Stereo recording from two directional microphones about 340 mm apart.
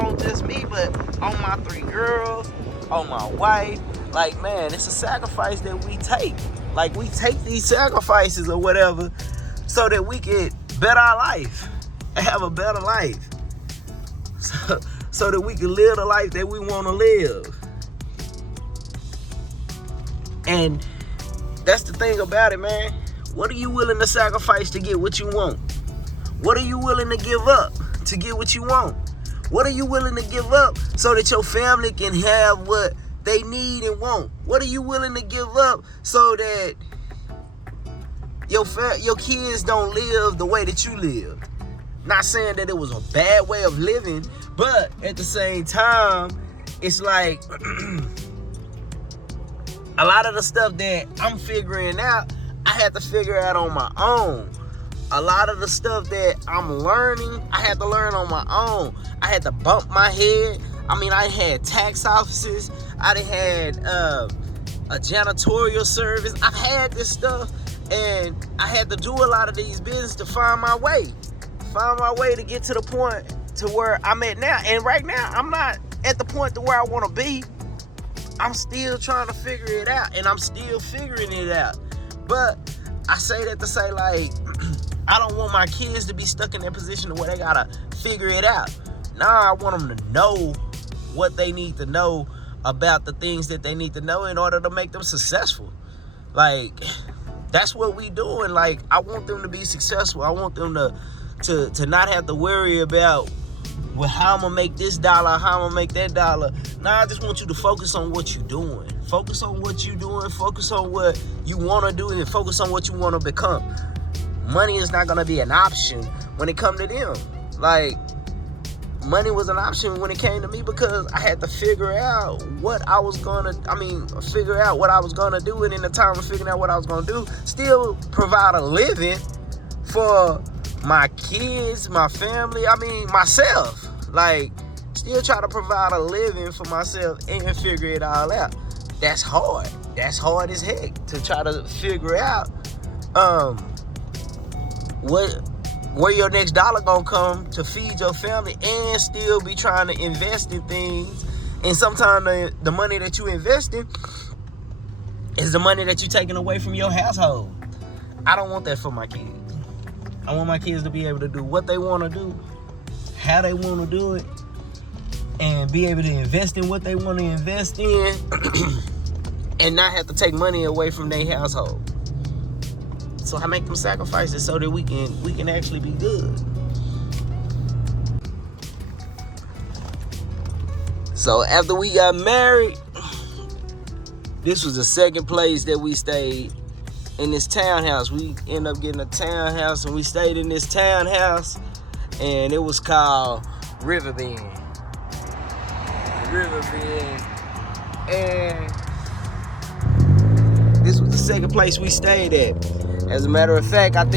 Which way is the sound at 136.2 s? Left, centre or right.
Centre.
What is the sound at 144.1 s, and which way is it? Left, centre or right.
Music, centre.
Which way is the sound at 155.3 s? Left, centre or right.
Centre.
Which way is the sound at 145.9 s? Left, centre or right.
Centre.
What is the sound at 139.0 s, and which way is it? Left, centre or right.
Speech, centre.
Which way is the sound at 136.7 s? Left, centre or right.
Centre.